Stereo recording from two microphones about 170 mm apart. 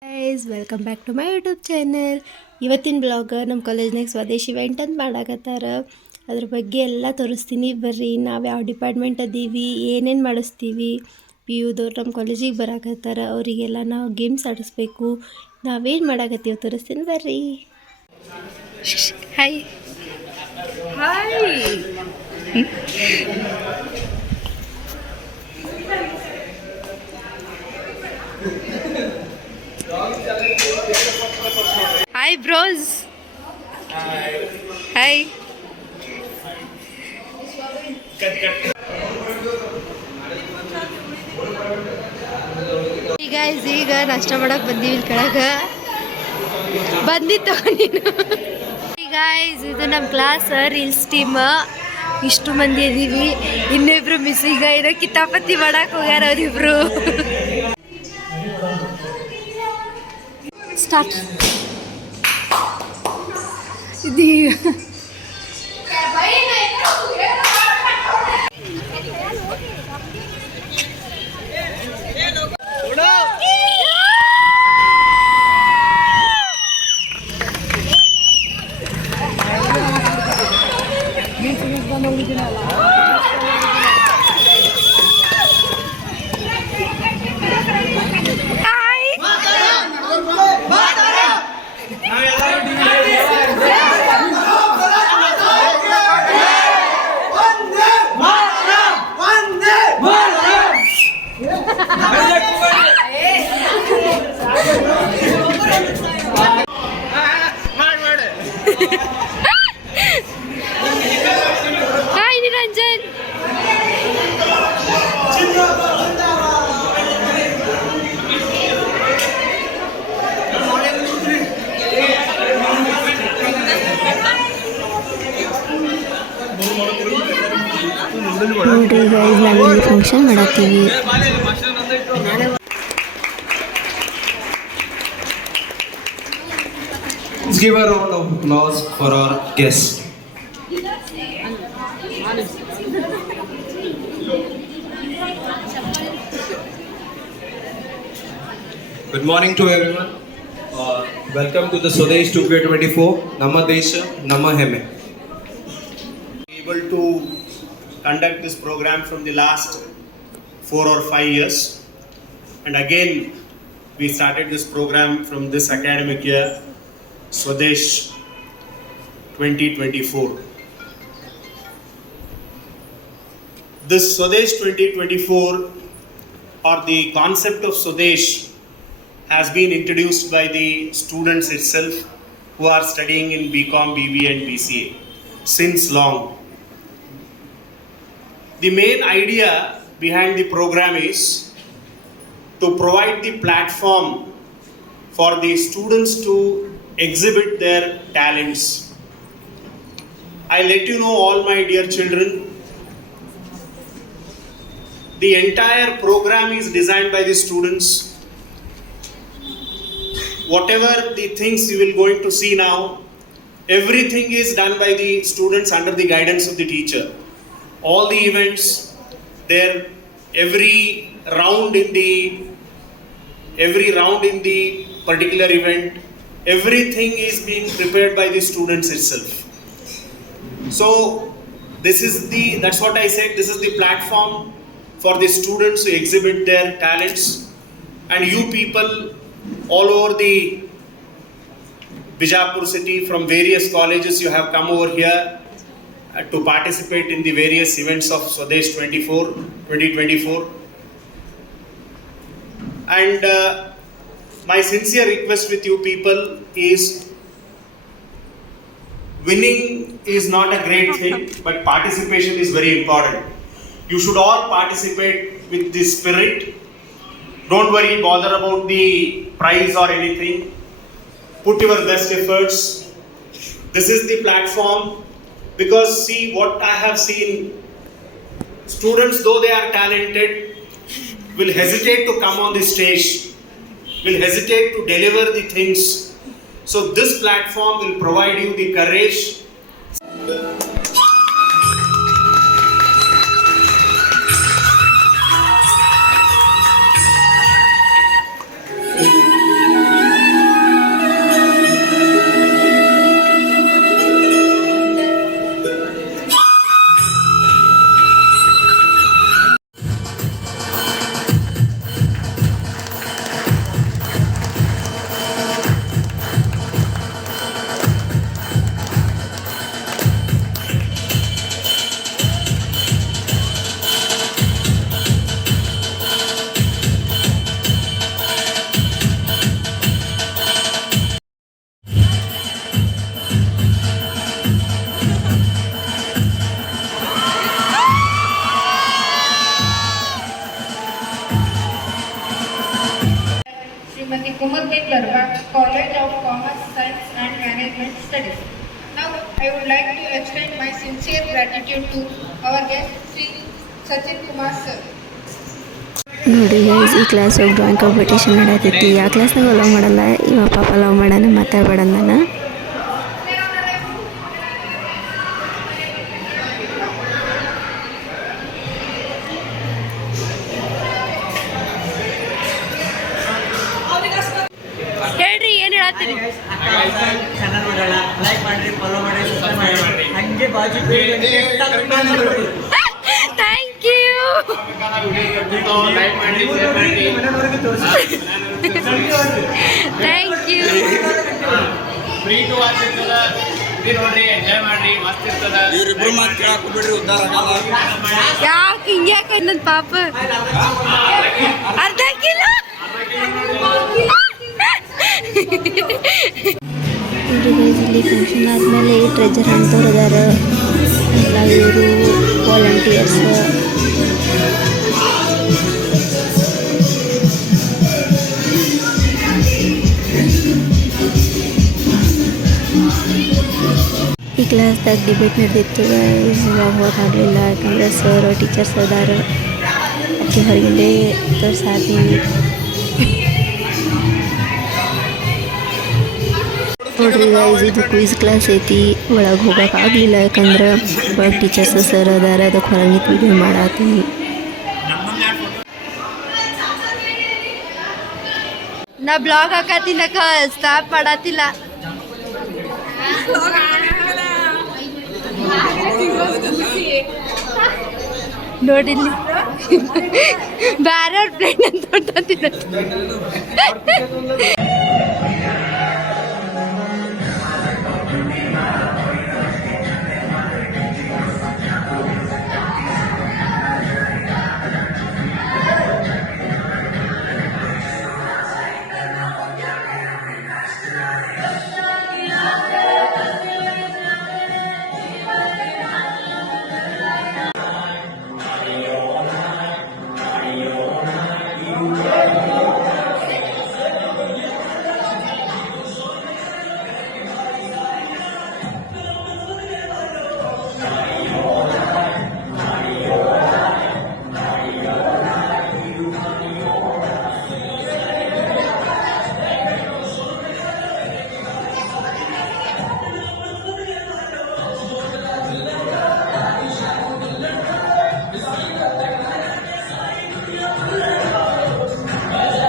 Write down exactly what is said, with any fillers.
Guys welcome back to my YouTube channel. ಇವತ್ತಿನ blog ನಮ್ಮ ಕಾಲೇಜ್ನಾಗ ಸ್ವದೇಶಿ ಇವೆಂಟ್ ಅಂತ ಮಾಡಾಕತ್ತಾರ. ಅದ್ರ ಬಗ್ಗೆ ಎಲ್ಲ ತೋರಿಸ್ತೀನಿ ಬರ್ರಿ. ನಾವು ಯಾವ ಡಿಪಾರ್ಟ್ಮೆಂಟ್ ಅದೀವಿ, ಏನೇನು ಮಾಡಿಸ್ತೀವಿ. ಪಿ ಯುದವ್ರು ನಮ್ಮ ಕಾಲೇಜಿಗೆ ಬರಾಕತ್ತಾರ, ಅವರಿಗೆಲ್ಲ ನಾವು ಗೇಮ್ಸ್ ಆಡಿಸ್ಬೇಕು. ನಾವೇನು ಮಾಡಾಕತ್ತೀವಿ ತೋರಿಸ್ತೀನಿ ಬರ್ರಿ. Hi hi hi bros. Hi ಈಗ ಈಗ ನಾಷ್ಟ ಮಾಡಕ್ ಬಂದೀವಿ ಇಲ್ಲಿ ಕೆಳಗೆ ಬಂದಿತ್ತು ನೀನು. ಈಗ ಇದು ನಮ್ಮ ಕ್ಲಾಸ್ ರೀಲ್ಸ್ ಟೀಮ್, ಇಷ್ಟು ಮಂದಿ ಇದೀವಿ. ಇನ್ನಿಬ್ರು ಮಿಸ್ ಈಗ ಏನೋ ಕಿತಾಪತಿ ಮಾಡಕ್ ಹೋಗ್ಯಾರ ಅವರಿಬ್ರು. ಸ್ಟಾರ್ಟ್ ಇದು ಹಾಯ್ ನಿರಂಜನ್. ನೋಡ್ರಿ ಗೈಸ್, ನಾವಿಲ್ಲಿ function ಮಾಡತ್ತೀವಿ. Let's give a round of applause for our guests. Good morning to everyone. Uh, welcome to the Swadesh two K twenty-four. Namma Desha, Namma Heme. Able to conduct this program from the last four or five years, and again we started this program from this academic year, Swadesh twenty twenty-four. This Swadesh twenty twenty-four, or the concept of Swadesh, has been introduced by the students itself who are studying in B Com, B B A and B C A since long. The main idea behind the program is to provide the platform for the students to exhibit their talents. I let you know, all my dear children, the entire program is designed by the students. Whatever the things you will going to see now, everything is done by the students under the guidance of the teacher. All the events, their every round in the every round in the particular event, everything is being prepared by the students itself. So this is the, that's what I said, this is the platform for the students to exhibit their talents. And you people all over the Bijapur city from various colleges, you have come over here uh, to participate in the various events of Swadesh twenty-four, twenty twenty-four. And uh, my sincere request with you people is, winning is not a great thing, but participation is very important. You should all participate with this spirit. Don't worry, bother about the prize or anything. put your best efforts. This is the platform, because see what I have seen, students, though they are talented, will hesitate to come on the stage, will hesitate to deliver the things. So this platform will provide you the courage. College of Commerce, Science and Management Studies. Now, I would like to extend my sincere gratitude to our guest, Sri Sachin Kumar sir. ನೋಡಿ guys, ಈ class drawing competition ನಡೆಯತೈತಿ. ಆ ಕ್ಲಾಸ್ನಾಗ love ಮಾಡಲ್ಲ, ಇವ ಪಾಪ love ಮಾಡಾನ, ಮಾತಾಡ್ಬೇಡ ನಾನು. Channel ಮಾಡಲ್ಲ, like ಮಾಡ್ರಿ, ಫಾಲೋ ಮಾಡಿ, ಸಬ್ಸ್ಕ್ರೈಬ್ ಮಾಡಿ, ಹಂಗೆ ಬಾಜು thank you. Thank you. Free to watch ಇರ್ತದ, ಫ್ರೀ ನೋಡ್ರಿ, ಎಂಜಾಯ್ ಮಾಡ್ರಿ, ಮಸ್ತ್ ಇರ್ತದ. ಇವರಿಬ್ರು ಮಾತು ಕೇಳಾಕ ಬಿಡ್ರಿ, ಉದ್ದಾರ ಆಗಲ್ಲ. ಯಾಕೆ ಹಿಂಗ್ಯಾಕ ನನ್ನ ಪಾಪ ಅರ್ಧ ಕಿಲೋ ಇಲ್ಲಿ ಫಂಕ್ಷನ್ ಆದಮೇಲೆ ಟ್ರೆಜರ್ ಅಂತವ್ರು ಅದಾರ, ಎಲ್ಲ ಇವರು ವಾಲಂಟಿಯರ್ಸ್. ಈ ಕ್ಲಾಸ್ದಾಗ ಡಿಬೇಟ್ ನಡೆದಿತ್ತು. ಇವಾಗ ಹೋಗಾಗಲಿಲ್ಲ, ಯಾಕಂದರೆ ಸರ್ ಟೀಚರ್ಸ್ ಅದಾರ, ಅದಕ್ಕೆ ಹೊರಗಿಂದೇ ತೋರ್ಸಾತೀನಿ. ನೋಡ್ರಿ ಗೈಸ್, ಇದು ಕ್ವಿಜ್ ಕ್ಲಾಸ್ ಐತಿ. ಒಳಗೆ ಹೋಗಕ್ಕೆ ಆಗಲಿಲ್ಲ, ಯಾಕಂದ್ರೆ ಒಳಗೆ ಟೀಚರ್ಸ್ ಸರ್ ಅದಾರ, ಅದಕ್ಕೆ ಹೊರಗೆ ವಿಡಿಯೋ ಮಾಡತ್ತೀನಿ. ನಾ ಬ್ಲಾಗ್ ಹಾಕತ್ತಿನಕ ಸ್ಟಾಪ್ ಮಾಡತ್ತಿಲ್ಲ. ನೋಡಿಲ್ಲಿ ಬ್ಯಾರೆ ಫ್ರೆಂಡ್ ಅಂತ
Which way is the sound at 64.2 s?
20° right (ahead or behind).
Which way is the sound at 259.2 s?
55° right (ahead or behind).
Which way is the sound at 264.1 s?
45° right (ahead or behind).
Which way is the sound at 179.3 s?
50° right (ahead or behind).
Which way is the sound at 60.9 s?
20° right (ahead or behind).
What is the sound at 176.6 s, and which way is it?
A man's voice, 45° right (ahead or behind).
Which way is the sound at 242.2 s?
65° right (ahead or behind).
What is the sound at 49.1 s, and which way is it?
A woman's voice, 15° right (ahead or behind).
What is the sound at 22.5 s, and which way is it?
A woman's voice, 5° right (ahead or behind).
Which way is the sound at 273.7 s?
50° right (ahead or behind).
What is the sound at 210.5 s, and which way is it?
Speech, 65° right (ahead or behind).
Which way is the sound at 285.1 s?
70° right (ahead or behind).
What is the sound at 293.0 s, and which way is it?
Music, 70° right (ahead or behind).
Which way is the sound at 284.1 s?
70° right (ahead or behind).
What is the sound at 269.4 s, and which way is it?
A man's voice, 10° right (ahead or behind).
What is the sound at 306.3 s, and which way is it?
Music, 85° right.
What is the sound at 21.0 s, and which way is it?
A woman's voice, centre (ahead or behind).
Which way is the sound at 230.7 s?
60° right (ahead or behind).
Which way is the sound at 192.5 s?
60° right (ahead or behind).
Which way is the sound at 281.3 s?
60° right (ahead or behind).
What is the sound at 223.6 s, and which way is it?
A man's voice, 70° right (ahead or behind).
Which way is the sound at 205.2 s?
65° right (ahead or behind).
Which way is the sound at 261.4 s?
35° right (ahead or behind).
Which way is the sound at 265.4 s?
25° right (ahead or behind).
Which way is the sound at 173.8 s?
45° right (ahead or behind).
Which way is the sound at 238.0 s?
70° right (ahead or behind).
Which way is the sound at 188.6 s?
60° right (ahead or behind).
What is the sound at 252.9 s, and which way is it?
A man's voice, 60° right (ahead or behind).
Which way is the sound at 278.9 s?
65° right (ahead or behind).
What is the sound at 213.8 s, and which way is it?
A man's voice, 60° right (ahead or behind).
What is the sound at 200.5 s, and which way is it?
A man's voice, 50° right (ahead or behind).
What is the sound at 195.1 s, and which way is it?
A man's voice, 55° right (ahead or behind).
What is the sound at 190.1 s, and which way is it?
Speech, 60° right (ahead or behind).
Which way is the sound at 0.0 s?
55° right (ahead or behind).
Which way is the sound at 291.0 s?
70° right (ahead or behind).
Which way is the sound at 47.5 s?
5° left (ahead or behind).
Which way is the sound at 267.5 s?
Centre (ahead or behind).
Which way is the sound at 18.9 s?
Centre (ahead or behind).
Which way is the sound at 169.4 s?
50° right (ahead or behind).